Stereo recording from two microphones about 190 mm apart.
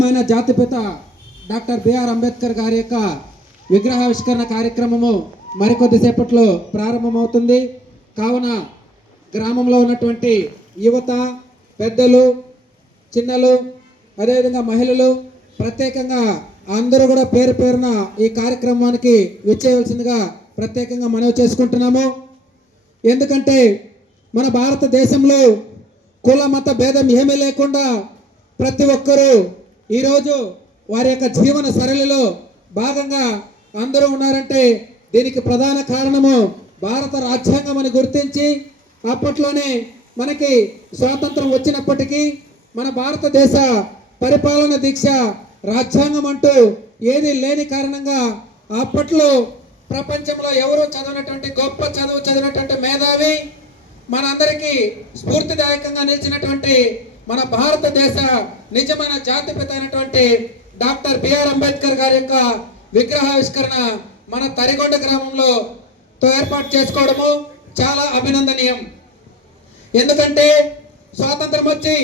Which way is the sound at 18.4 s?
40° left (ahead or behind).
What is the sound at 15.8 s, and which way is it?
A man's voice, 40° left (ahead or behind).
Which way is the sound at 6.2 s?
20° left (ahead or behind).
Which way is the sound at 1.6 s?
20° left (ahead or behind).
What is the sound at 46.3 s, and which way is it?
A man's voice, 40° left (ahead or behind).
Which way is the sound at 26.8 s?
35° left (ahead or behind).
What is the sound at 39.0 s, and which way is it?
A man's voice, 40° left (ahead or behind).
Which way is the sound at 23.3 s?
40° left (ahead or behind).